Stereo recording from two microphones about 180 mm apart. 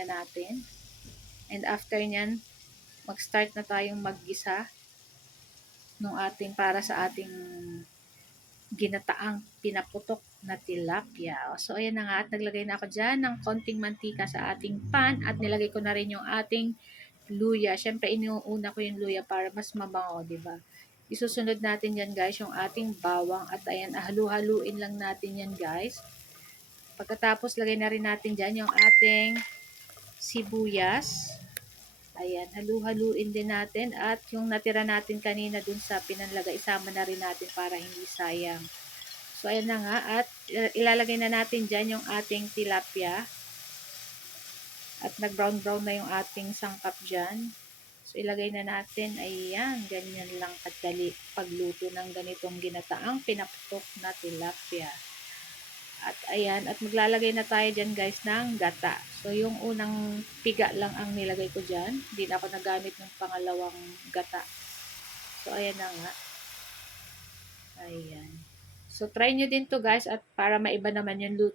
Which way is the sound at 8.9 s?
10° right (ahead or behind).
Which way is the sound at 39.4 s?
10° right (ahead or behind).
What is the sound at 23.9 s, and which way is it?
Speech, 5° right (ahead or behind).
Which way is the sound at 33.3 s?
10° right (ahead or behind).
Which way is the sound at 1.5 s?
10° right (ahead or behind).